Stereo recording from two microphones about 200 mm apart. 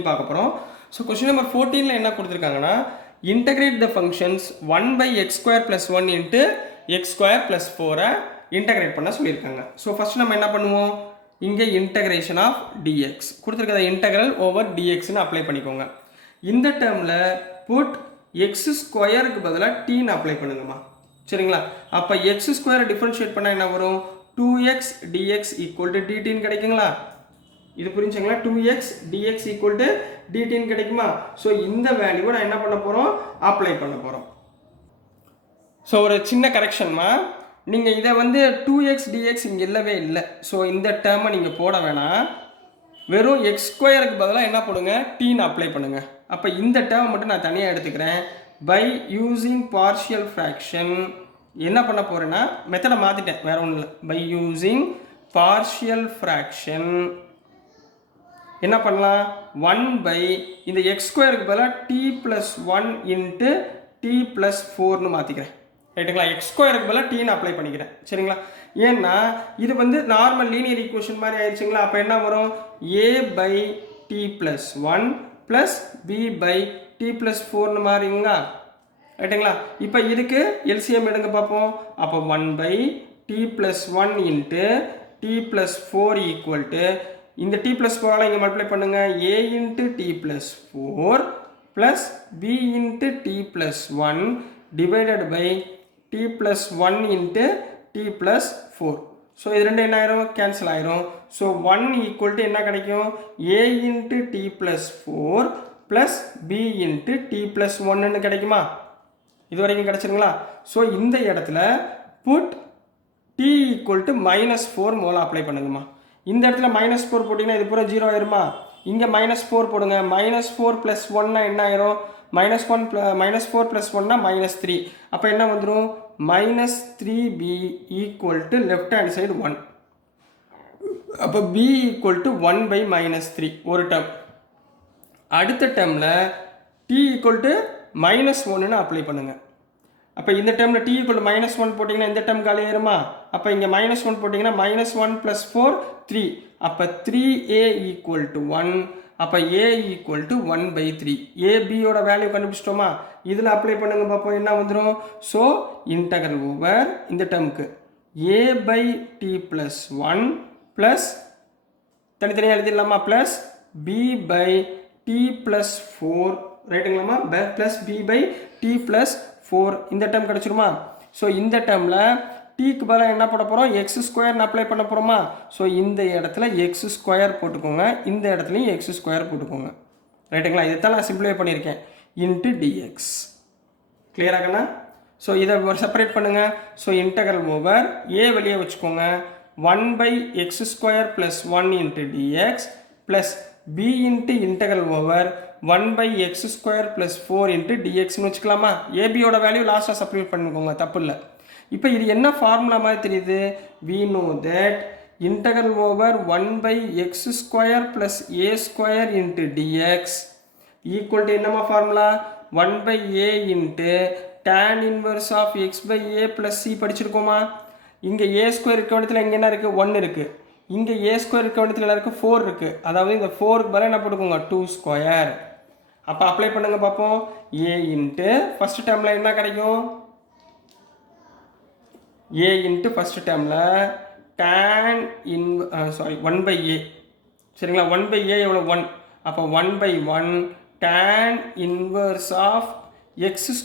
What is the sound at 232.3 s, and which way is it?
Speech, 40° left (ahead or behind).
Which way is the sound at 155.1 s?
40° left (ahead or behind).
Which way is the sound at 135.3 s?
45° left (ahead or behind).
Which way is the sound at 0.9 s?
50° left (ahead or behind).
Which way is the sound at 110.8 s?
40° left (ahead or behind).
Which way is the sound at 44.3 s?
40° left (ahead or behind).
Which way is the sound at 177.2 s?
40° left (ahead or behind).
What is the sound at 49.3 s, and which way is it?
Speech, 50° left (ahead or behind).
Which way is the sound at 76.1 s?
50° left (ahead or behind).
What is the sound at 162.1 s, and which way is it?
Speech, 40° left (ahead or behind).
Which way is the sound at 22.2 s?
50° left (ahead or behind).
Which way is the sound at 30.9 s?
55° left (ahead or behind).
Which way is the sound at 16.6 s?
50° left (ahead or behind).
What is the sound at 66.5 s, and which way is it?
Speech, 35° left (ahead or behind).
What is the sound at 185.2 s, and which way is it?
A man's voice, 45° left (ahead or behind).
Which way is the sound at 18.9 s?
55° left (ahead or behind).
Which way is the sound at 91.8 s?
45° left (ahead or behind).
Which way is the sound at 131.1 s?
35° left (ahead or behind).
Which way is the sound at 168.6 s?
50° left (ahead or behind).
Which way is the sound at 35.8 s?
35° left (ahead or behind).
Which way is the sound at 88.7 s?
45° left (ahead or behind).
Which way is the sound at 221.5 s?
35° left (ahead or behind).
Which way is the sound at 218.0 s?
40° left (ahead or behind).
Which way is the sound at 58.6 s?
50° left (ahead or behind).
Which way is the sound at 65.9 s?
35° left (ahead or behind).